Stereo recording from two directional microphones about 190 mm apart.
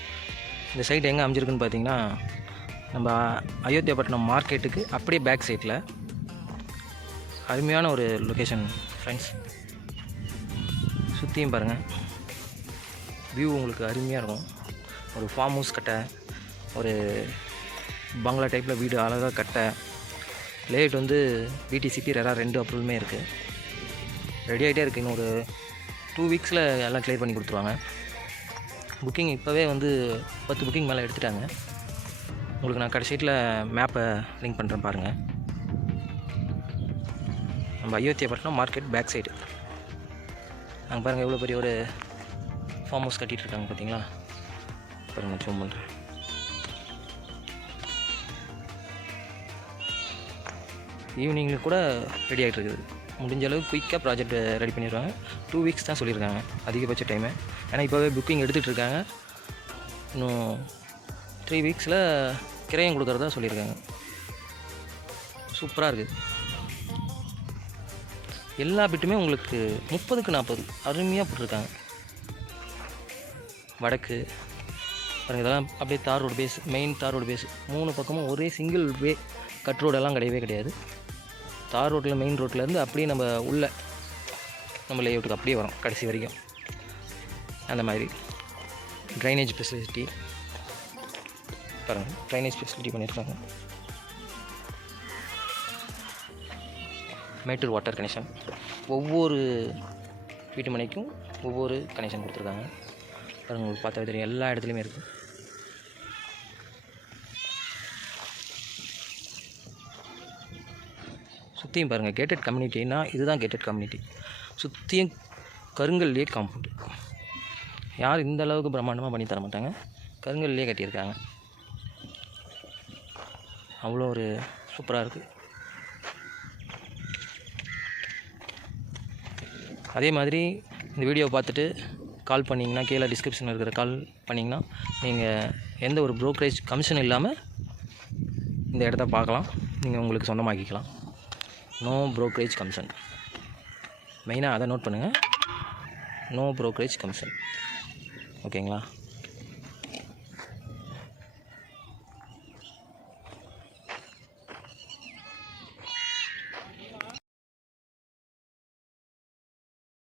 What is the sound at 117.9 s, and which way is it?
A man's voice, 5° right (ahead or behind).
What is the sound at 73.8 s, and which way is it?
Speech, 5° right (ahead or behind).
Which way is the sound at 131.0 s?
Centre (ahead or behind).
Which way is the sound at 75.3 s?
5° right (ahead or behind).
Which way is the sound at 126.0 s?
10° right (ahead or behind).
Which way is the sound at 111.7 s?
5° right (ahead or behind).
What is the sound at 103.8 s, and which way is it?
Speech, 5° right (ahead or behind).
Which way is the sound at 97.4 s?
Centre (ahead or behind).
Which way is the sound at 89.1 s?
Centre (ahead or behind).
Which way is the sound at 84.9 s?
Centre (ahead or behind).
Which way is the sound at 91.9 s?
Centre (ahead or behind).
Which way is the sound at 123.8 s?
10° right (ahead or behind).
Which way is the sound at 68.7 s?
5° right (ahead or behind).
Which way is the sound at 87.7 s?
Centre (ahead or behind).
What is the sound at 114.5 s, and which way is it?
Speech, centre (ahead or behind).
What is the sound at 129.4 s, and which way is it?
Vehicle, 5° right (ahead or behind).